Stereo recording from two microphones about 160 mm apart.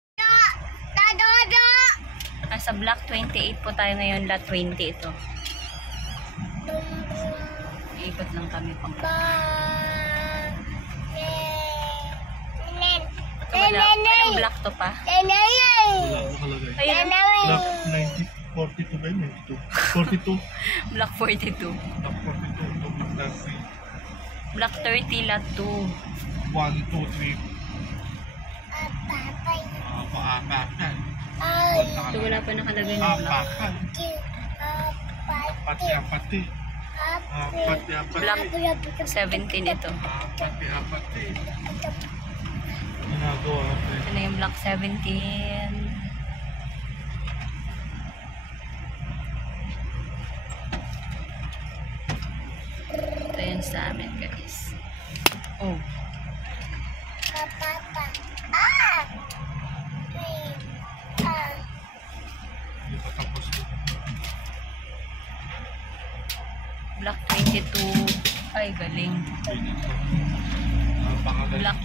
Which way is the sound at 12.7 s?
40° left (ahead or behind).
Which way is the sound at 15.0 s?
35° left (ahead or behind).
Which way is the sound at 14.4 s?
10° right (ahead or behind).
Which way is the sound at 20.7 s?
15° right (ahead or behind).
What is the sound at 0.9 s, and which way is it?
Child singing, 45° left (ahead or behind).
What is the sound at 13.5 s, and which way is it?
Child singing, 35° left (ahead or behind).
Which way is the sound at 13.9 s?
40° left (ahead or behind).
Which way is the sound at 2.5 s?
5° right (ahead or behind).